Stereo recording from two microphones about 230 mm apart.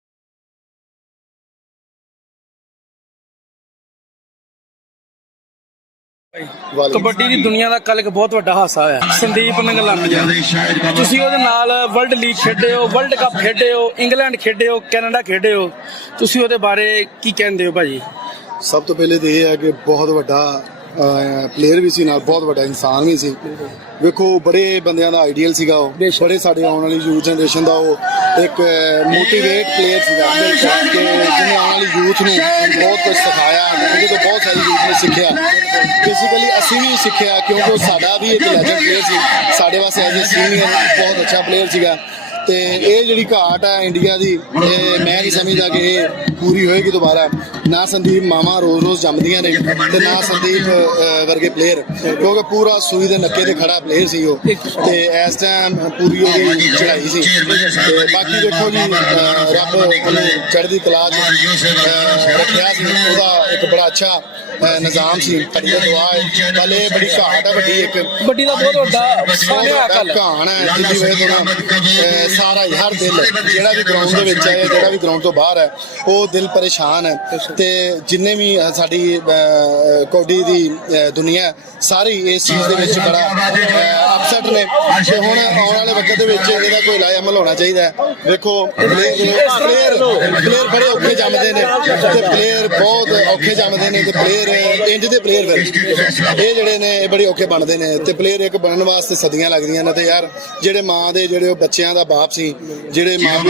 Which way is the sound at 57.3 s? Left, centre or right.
Centre.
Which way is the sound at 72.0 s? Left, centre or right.
Right.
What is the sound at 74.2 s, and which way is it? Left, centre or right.
A man's voice, right.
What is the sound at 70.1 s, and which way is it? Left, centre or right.
A man's voice, right.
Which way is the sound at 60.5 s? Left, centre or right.
Right.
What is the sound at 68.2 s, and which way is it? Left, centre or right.
Speech, right.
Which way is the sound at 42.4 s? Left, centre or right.
Right.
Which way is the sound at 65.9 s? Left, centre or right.
Right.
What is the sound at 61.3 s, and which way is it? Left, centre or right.
Speech, centre.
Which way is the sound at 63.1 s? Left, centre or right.
Right.